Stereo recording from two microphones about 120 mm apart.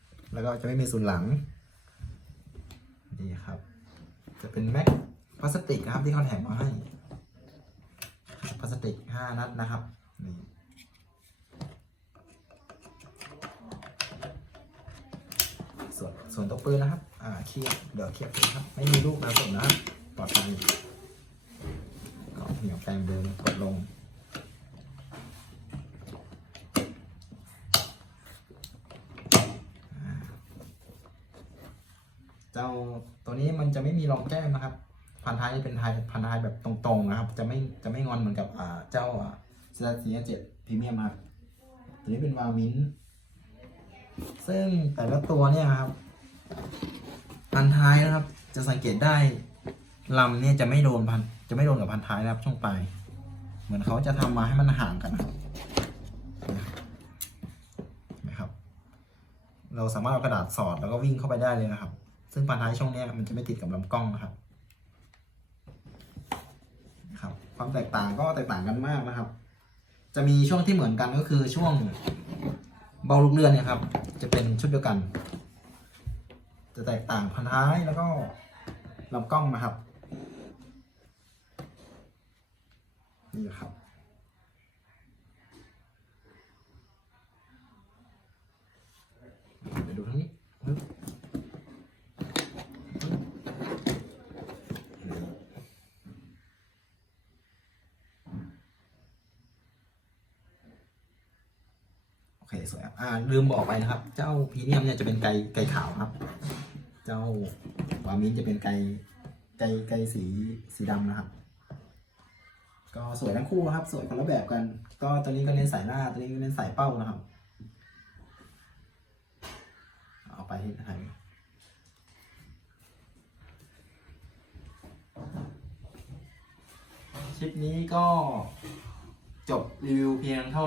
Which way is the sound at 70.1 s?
5° left (ahead or behind).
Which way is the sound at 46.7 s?
30° right (ahead or behind).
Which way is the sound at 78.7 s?
5° right (ahead or behind).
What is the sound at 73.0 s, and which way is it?
A man's voice, 5° left (ahead or behind).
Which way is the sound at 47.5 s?
25° left (ahead or behind).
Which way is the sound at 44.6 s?
15° left (ahead or behind).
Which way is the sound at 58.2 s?
Centre (ahead or behind).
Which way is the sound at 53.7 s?
Centre (ahead or behind).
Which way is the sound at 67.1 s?
5° left (ahead or behind).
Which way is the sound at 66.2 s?
65° right (ahead or behind).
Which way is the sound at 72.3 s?
65° right (ahead or behind).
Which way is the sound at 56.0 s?
Centre (ahead or behind).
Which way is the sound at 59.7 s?
Centre (ahead or behind).